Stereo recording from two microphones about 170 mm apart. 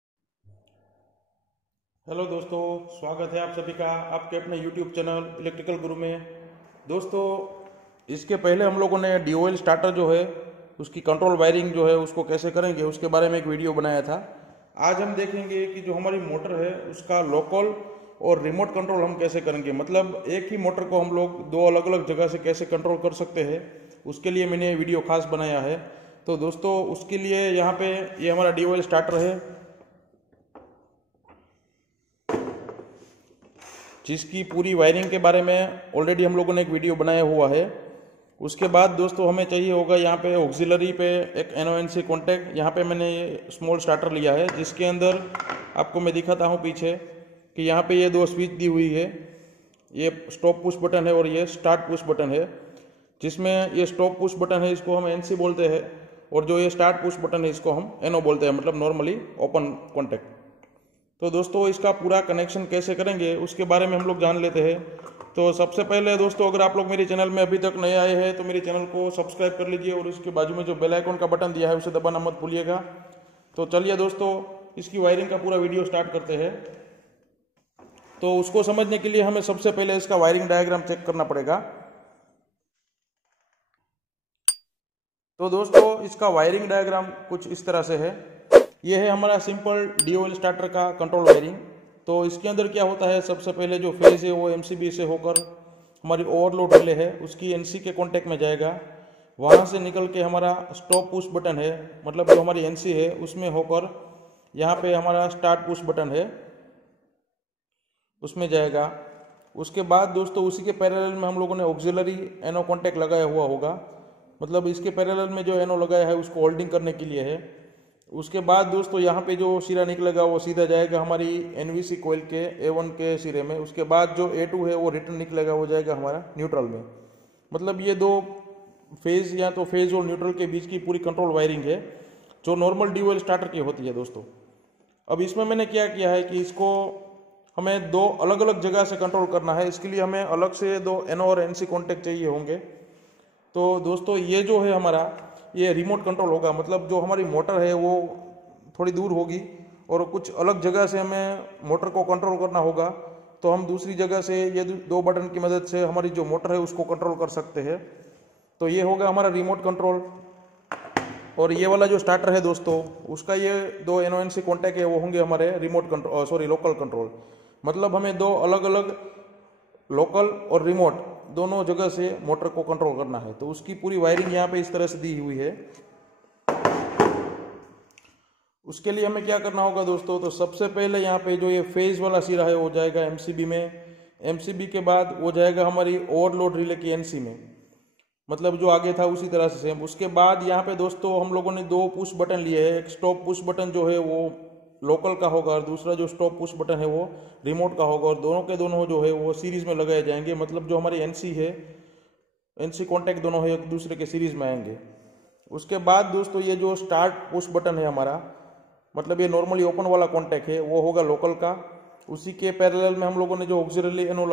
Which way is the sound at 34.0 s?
30° right (ahead or behind).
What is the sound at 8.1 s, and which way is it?
A man's voice, 35° right (ahead or behind).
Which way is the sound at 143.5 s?
30° right (ahead or behind).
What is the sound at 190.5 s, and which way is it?
A man's voice, 35° right (ahead or behind).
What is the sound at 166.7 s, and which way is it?
A man's voice, 25° right (ahead or behind).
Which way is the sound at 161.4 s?
25° right (ahead or behind).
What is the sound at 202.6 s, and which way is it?
A man's voice, 40° right (ahead or behind).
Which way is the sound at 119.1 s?
30° right (ahead or behind).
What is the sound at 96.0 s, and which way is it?
A man's voice, 35° right (ahead or behind).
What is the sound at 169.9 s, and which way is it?
A man's voice, 30° right (ahead or behind).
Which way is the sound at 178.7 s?
25° right (ahead or behind).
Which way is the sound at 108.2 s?
30° right (ahead or behind).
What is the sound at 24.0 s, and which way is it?
A man's voice, 40° right (ahead or behind).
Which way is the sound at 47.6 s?
35° right (ahead or behind).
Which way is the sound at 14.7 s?
50° right (ahead or behind).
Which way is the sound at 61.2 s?
35° right (ahead or behind).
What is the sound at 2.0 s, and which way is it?
A man's voice, 40° right (ahead or behind).